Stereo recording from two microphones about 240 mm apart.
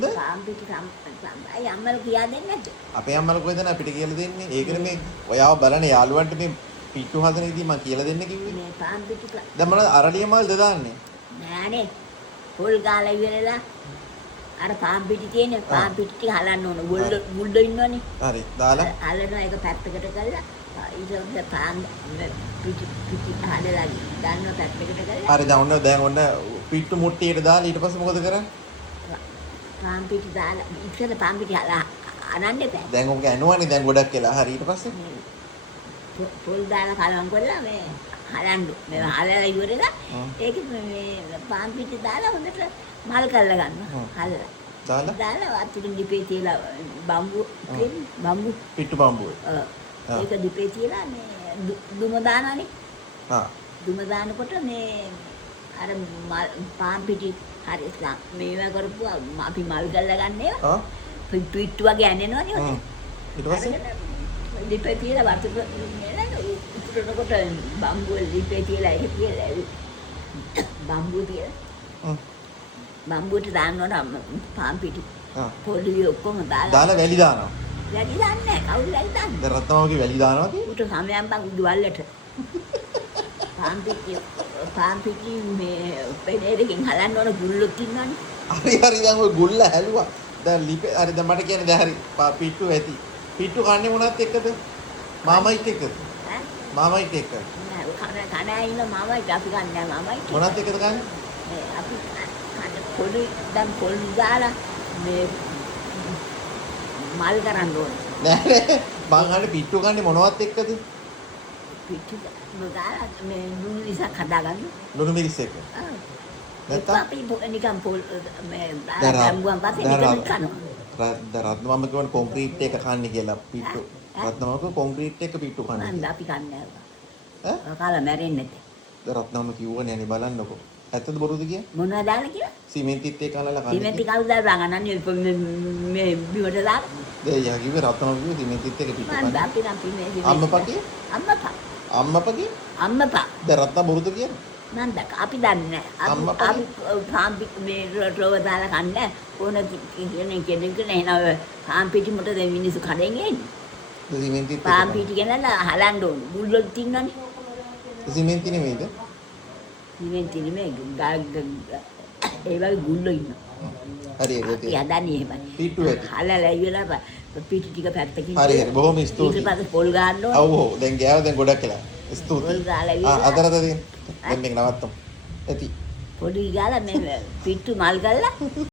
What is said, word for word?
අපේ අම්මලා කොහෙද අපිට කියලා දෙන්නේ? ඒකනේ මේ ඔයාව බලන යාළුවන්ට මේ පිටු හදන ඉදී මම කියලා දෙන්න කිව්වේ. මේ පාන් පිටු. දැන් මොනවද අරලිය මල්ද දාන්නේ? නෑනේ. පොල් ගාලා ඉවරලා අර පාන් පිටි තියෙන පාන් පිටි ටික හලන්න ඕන. මුල්ල මුල්ල ඉන්නවනේ. හරි. දාලා හලනවා ඒක පැත්තකට කරලා ඊට පාන් පිටි පිටි හදලා ගන්නවා පැත්තකට කරලා. හරි දැන් ඔන්න දැන් ඔන්න පිටු මුට්ටියට දාලා ඊට පස්සේ මොකද කරන්නේ? පාන් පිටි දාලා ඉස්සෙල්ලා පාන් පිටි හලා අනන්න එපා. දැන් ඔක ඇනුවනේ දැන් ගොඩක් කියලා. හරි ඊට පස්සේ පොල් දාලා කලවම් කරලා මේ හලන්න මේ හලලා ඉවරලා ඒක මේ පාන් පිටි දාලා හොඳට මල් කරලා ගන්නවා. හලලා. දාලා දාලා අතුරින් දිපේ තියලා බම්බු බම්බු පිටු බම්බු. ඔව්. ඒක දිපේ තියලා මේ දුම දානවානේ. හා. දුම දානකොට මේ අර පාන් පිටි හරි ඉස්ලා මේවා කරපුවා අපි මල් ගල්ලා ගන්න ඒවා. ඔව්. පිටු වගේ ඇනෙනවනේ ඔතන. ඊට පස්සේ දිපේ තියලා වතුර නේද උඩරකොට බම්බු දිපේ තියලා ඒක තියලා බම්බු තියලා. හ්ම්. බම්බුට දාන්නවට පාන් පිටි. ආ. පොඩි ඔක්කොම දාලා. දාලා වැලි දානවා. වැලි දාන්නේ නැහැ. කවුරු වැලි දාන්නේ? දැන් රත්නමාවගේ වැලි දානවාද? උට සමයන් බං උඩ වල්ලට. පාන් පිටි පාන් පිටි මේ පෙරේරකින් හලන්න ඕන ගුල්ලොත් ඉන්නවනේ. හරි හරි දැන් ඔය ගුල්ල හැලුවා. දැන් ලිපේ හරි දැන් මට කියන්නේ දැන් හරි පිට්ටු ඇති. පිට්ටු කන්නේ මොනවත් එක්කද? මාමයිත් එක්කද? ඈ? මාමයිත් එක්ක. නෑ කන කන ඉන්න මාමයිත් අපි කන්නේ නෑ මාමයිත්. මොනවත් එක්කද කන්නේ? අපි පොඩි දැන් පොල් දාලා මේ මල් කරන්න ඕනේ. නෑ නෑ මං අහන්නේ පිට්ටු කන්නේ මොනවත් එක්කද? පිට්ටු දාලා මේ ලුණු මිරිසක් හදාගන්න. ලුණු මිරිස් එක. ආ. නැත්නම් අපි නිකන් පොල් මේ දැම්ගුවන් පස්සේ නිකන් කනවා. රත්නමම කියන්නේ කොන්ක්‍රීට් එක කන්නේ කියලා පිට්ටු. රත්නමම කොන්ක්‍රීට් එක පිට්ටු කන්නේ. නෑ අපි කන්නේ නෑ. ඈ? කාලා මැරෙන්නේ නැතේ. රත්නමම කිව්වනේ අනේ බලන්නකෝ. ඇත්තද බොරුද කිය? මොනවද දාලා කියලා? සිමෙන්තිත් ඒක අල්ලලා කන්නේ. සිමෙන්ති කවුද දාලා ගන්නන්නේ මේ බිමට දාලා? දෙය කිව්වේ රත්නම කිව්වේ සිමෙන්තිත් එක පිටු කන්නේ. අපි නම් පිමේ අම්මපගේ? අම්මපා. අම්මපගේ? අම්මපා. දැන් රත්න බොරුද කියන්නේ? නන්ද අපි දන්නේ නැහැ. අපි පාම්පි මේ රෝව දාලා කන්නේ ඕන කියන්නේ කෙනෙක් නෑ. පාම් පිටි මොකටද මිනිස්සු කඩෙන් එන්නේ? සිමෙන්තිත් පාම් පිටි ගෙනලා හලන්න ඕන. බුල්ලොත් තින්නනේ. සිමෙන්ති නෙමෙයිද? සිමෙන්ති නෙමෙයි ගාග ඒ වගේ ගුල්ලෝ ඉන්නවා. හරි හරි. යදානේ එහෙමයි. පිටු ඇති. හලලා ඉවරලා පිටි ටික පැත්තකින්. හරි හරි බොහොම ස්තුතියි. ඊට පස්සේ පොල් ගන්න ඕන. ඔව් ඔව් දැන් ගෑව දැන් ගොඩක් කියලා. ස්තුතියි. පොල් ගාලා ඉවරලා. ආ අතරද තියෙන. දැන් මේක නවත්තමු. ඇති. පොඩි ගාලා මේ පිටු මල් ගල්ලා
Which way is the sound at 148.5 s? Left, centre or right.
Centre.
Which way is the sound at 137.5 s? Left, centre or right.
Right.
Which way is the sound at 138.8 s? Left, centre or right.
Centre.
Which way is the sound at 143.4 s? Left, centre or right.
Centre.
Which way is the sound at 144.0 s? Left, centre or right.
Centre.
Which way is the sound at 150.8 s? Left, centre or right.
Centre.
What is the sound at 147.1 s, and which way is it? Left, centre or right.
A woman's voice, centre.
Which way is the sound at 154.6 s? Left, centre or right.
Centre.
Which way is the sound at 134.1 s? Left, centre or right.
Centre.